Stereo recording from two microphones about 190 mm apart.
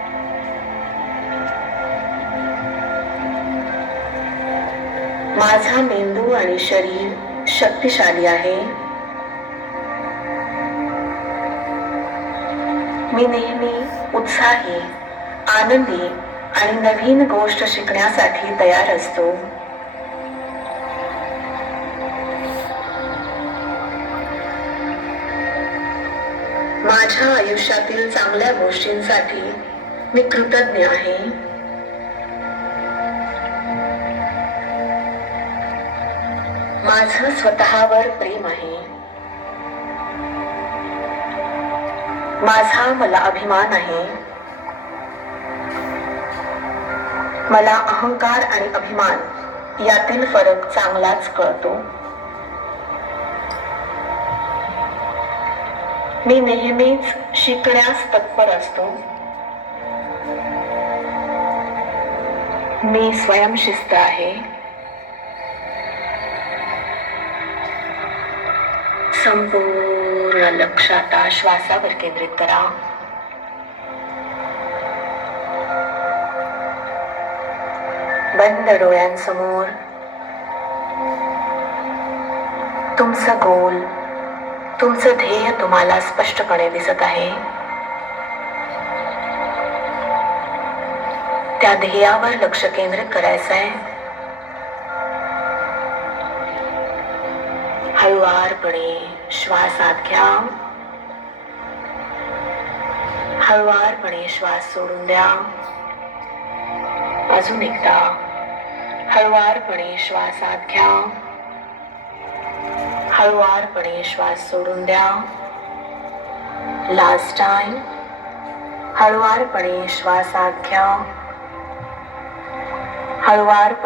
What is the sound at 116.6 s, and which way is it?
A woman's voice, 25° right (ahead or behind).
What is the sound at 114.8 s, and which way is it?
Music, 30° right (ahead or behind).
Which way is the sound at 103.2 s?
35° right (ahead or behind).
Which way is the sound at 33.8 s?
55° left (ahead or behind).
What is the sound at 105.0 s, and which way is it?
Music, 40° right (ahead or behind).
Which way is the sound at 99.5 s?
35° right (ahead or behind).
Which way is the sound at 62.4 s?
35° right (ahead or behind).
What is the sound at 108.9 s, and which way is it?
Speech, 55° right (ahead or behind).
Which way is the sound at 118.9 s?
20° right (ahead or behind).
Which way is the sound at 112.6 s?
45° right (ahead or behind).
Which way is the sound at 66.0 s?
55° right (ahead or behind).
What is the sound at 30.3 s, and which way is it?
A man's voice, 70° left (ahead or behind).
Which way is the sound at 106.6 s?
45° right (ahead or behind).